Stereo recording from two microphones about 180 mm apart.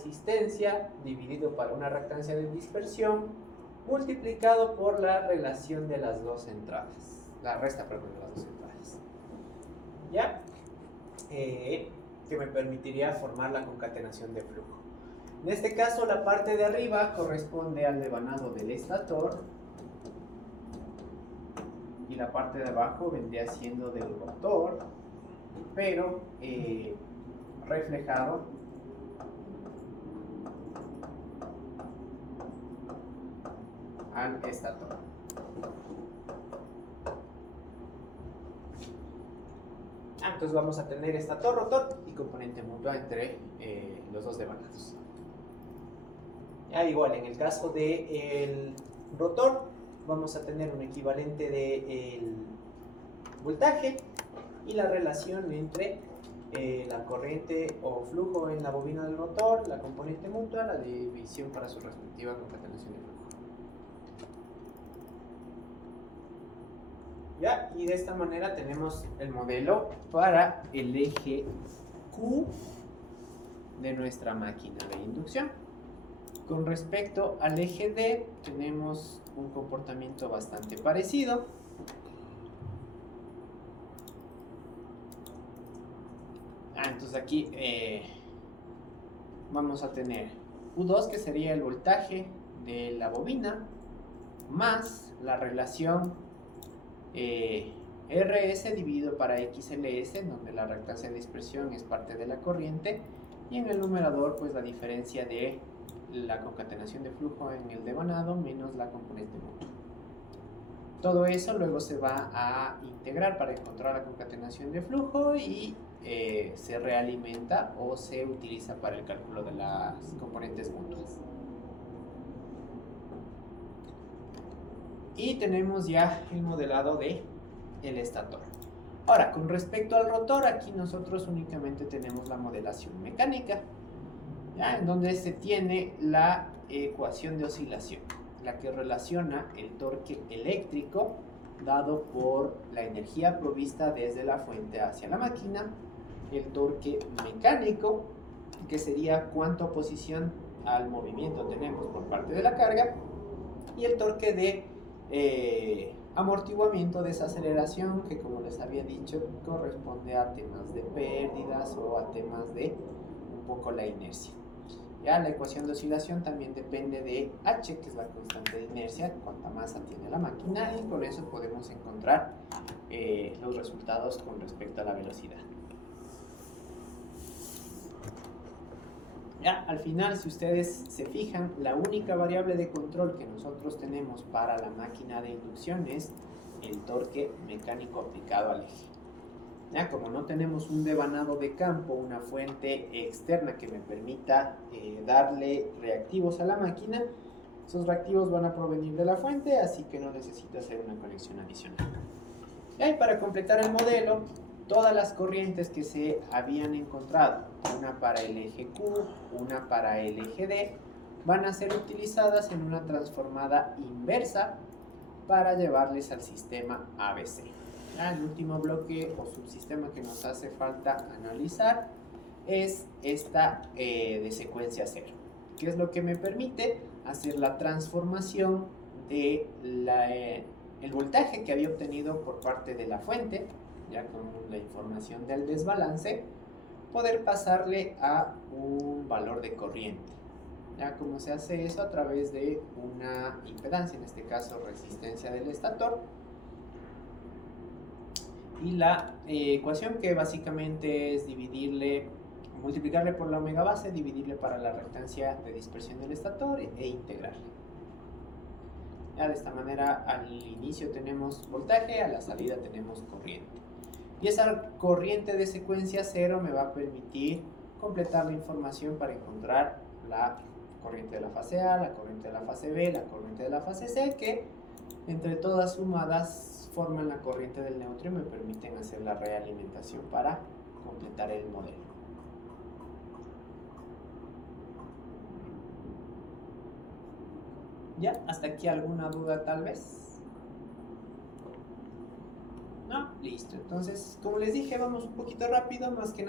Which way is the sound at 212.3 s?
30° left (ahead or behind).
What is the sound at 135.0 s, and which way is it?
Speech, 30° left (ahead or behind).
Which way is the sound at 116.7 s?
30° left (ahead or behind).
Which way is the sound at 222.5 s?
30° left (ahead or behind).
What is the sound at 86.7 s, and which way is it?
Speech, 30° left (ahead or behind).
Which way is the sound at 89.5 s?
30° left (ahead or behind).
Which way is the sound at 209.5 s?
30° left (ahead or behind).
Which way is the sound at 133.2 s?
30° left (ahead or behind).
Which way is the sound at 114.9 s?
30° left (ahead or behind).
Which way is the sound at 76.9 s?
30° left (ahead or behind).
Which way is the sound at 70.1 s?
5° left (ahead or behind).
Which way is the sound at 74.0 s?
30° left (ahead or behind).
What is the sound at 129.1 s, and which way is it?
Speech, 30° left (ahead or behind).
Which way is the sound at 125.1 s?
30° left (ahead or behind).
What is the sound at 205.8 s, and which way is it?
A woman's voice, 25° left (ahead or behind).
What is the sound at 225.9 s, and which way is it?
A woman's voice, 30° left (ahead or behind).